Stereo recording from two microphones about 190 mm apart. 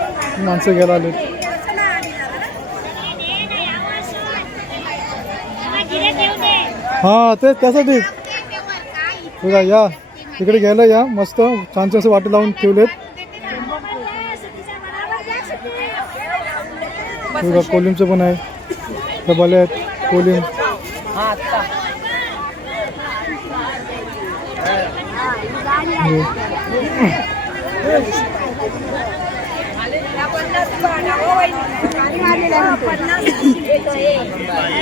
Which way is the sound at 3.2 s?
55° right (ahead or behind).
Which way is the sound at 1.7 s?
60° left (ahead or behind).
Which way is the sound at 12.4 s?
Centre (ahead or behind).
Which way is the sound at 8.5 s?
55° left (ahead or behind).